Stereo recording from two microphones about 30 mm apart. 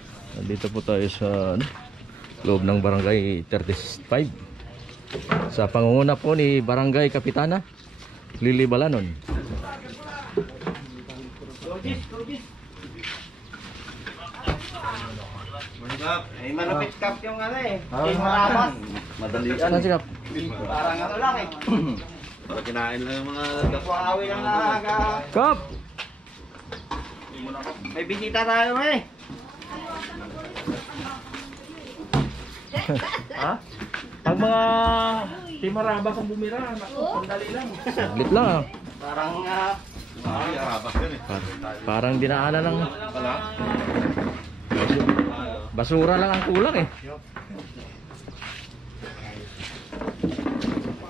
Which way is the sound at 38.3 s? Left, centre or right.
Left.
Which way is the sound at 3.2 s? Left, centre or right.
Left.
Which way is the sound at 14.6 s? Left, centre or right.
Left.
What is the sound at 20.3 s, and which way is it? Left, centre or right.
A man's voice, left.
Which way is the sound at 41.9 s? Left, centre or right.
Left.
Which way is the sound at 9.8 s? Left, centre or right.
Left.